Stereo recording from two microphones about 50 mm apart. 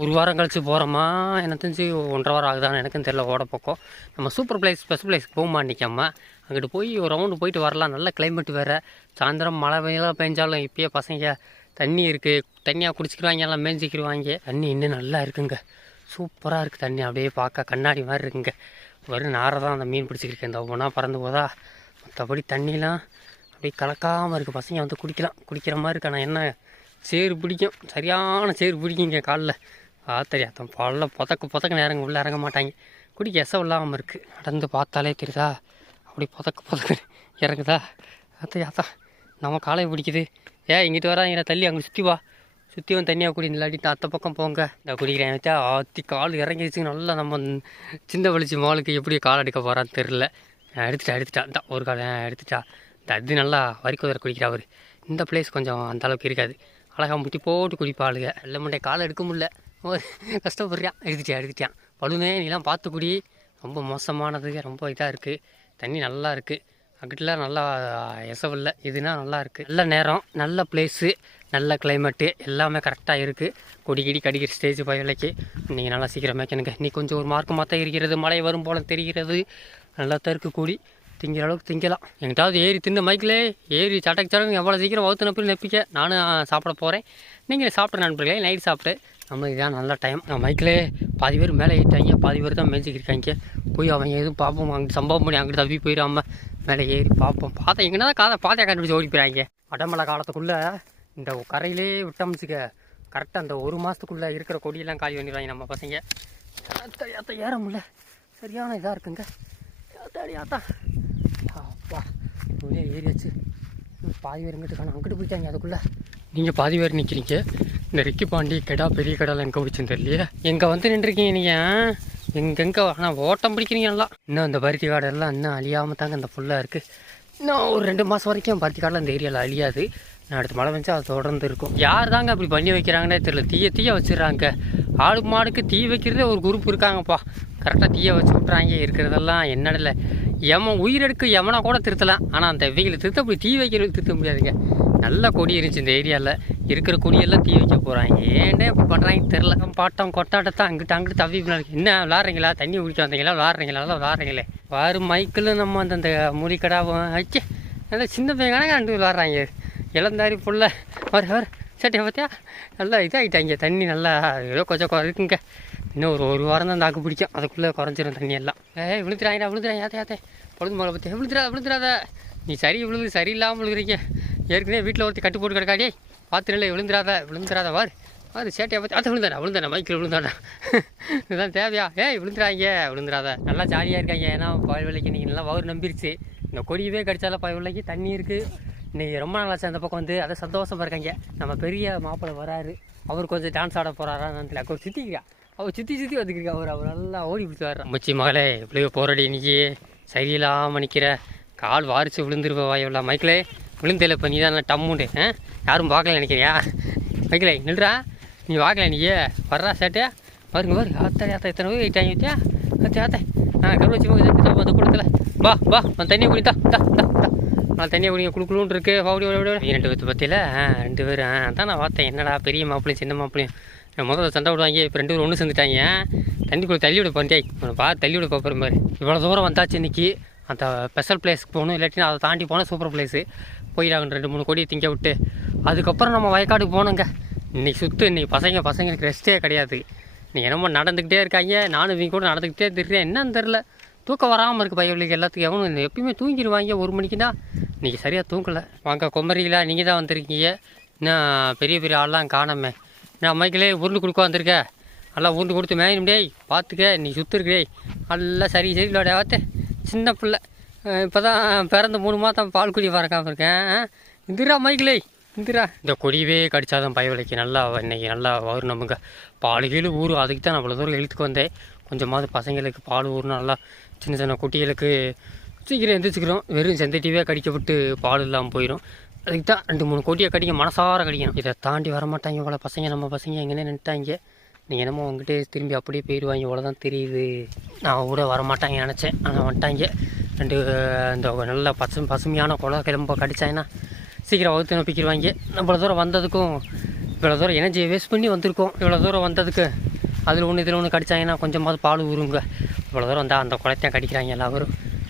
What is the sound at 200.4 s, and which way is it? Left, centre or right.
Speech, right.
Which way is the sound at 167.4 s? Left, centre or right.
Right.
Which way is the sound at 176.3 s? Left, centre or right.
Right.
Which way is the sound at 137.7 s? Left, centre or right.
Right.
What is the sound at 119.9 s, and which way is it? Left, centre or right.
Speech, centre.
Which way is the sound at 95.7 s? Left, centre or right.
Centre.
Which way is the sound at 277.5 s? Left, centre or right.
Right.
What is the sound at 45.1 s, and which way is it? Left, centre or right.
Speech, right.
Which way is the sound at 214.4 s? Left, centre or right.
Centre.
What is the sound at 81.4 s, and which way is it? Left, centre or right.
Speech, right.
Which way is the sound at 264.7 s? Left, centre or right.
Right.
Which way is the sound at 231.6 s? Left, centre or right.
Right.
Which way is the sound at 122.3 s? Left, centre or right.
Right.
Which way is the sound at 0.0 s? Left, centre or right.
Right.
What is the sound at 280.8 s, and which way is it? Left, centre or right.
Speech, right.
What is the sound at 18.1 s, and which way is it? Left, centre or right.
Speech, right.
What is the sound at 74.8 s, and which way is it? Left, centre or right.
Speech, right.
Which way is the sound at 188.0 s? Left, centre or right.
Right.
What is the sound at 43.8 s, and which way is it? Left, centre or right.
Speech, right.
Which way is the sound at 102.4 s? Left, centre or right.
Right.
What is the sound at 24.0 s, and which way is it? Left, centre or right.
Speech, right.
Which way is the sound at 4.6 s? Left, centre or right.
Right.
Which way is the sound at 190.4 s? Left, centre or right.
Right.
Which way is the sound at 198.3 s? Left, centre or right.
Right.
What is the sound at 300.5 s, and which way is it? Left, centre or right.
Speech, right.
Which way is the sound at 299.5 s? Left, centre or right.
Right.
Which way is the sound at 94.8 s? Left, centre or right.
Right.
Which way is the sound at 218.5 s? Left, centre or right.
Right.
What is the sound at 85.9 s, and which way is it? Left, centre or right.
Speech, right.